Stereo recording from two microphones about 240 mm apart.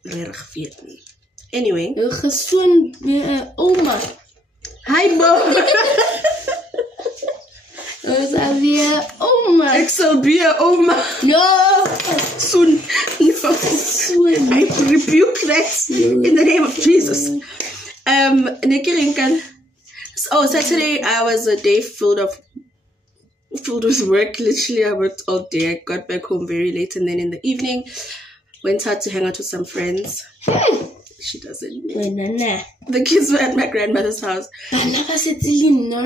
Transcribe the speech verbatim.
reg weet nie. Anyway. Jou gesond uh, oma. Hi, Bob. Ons is weer oma. Ek sal weer oma. No. Soon. No. Soon. I rebuke that in the name of Jesus. Um, Nikirinkan. Oh, Saturday I was a day filled of filled with work. Literally, I worked all day. I got back home very late, and then in the evening, went out to hang out with some friends. She doesn't. The kids were at my grandmother's house.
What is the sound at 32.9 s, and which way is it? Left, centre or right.
Speech, centre.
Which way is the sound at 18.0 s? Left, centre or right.
Centre.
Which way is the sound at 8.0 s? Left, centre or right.
Centre.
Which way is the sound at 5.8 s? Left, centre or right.
Centre.